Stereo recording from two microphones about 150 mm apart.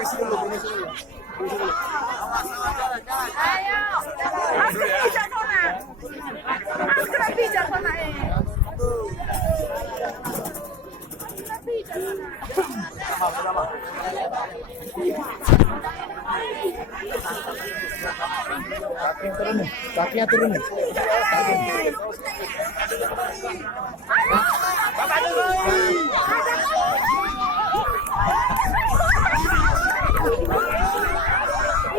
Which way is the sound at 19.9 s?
30° left (ahead or behind).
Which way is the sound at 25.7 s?
40° left (ahead or behind).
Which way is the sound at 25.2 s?
10° left (ahead or behind).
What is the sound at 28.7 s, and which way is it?
Dog, 10° left (ahead or behind).